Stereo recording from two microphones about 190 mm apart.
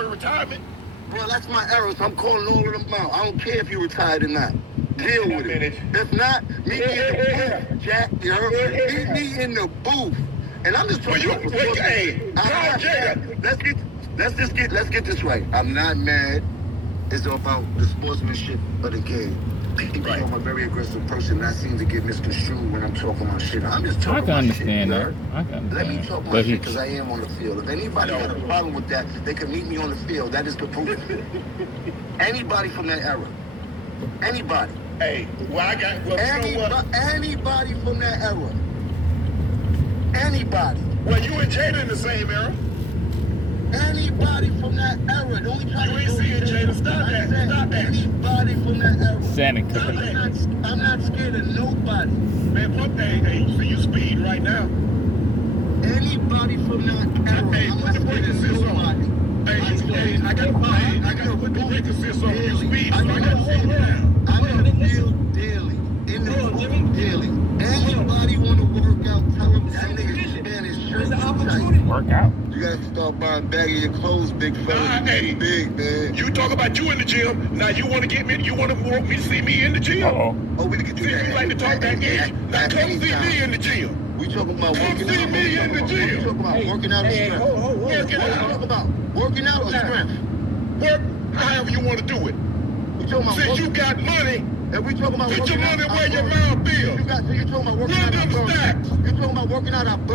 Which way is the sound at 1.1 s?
55° right (ahead or behind).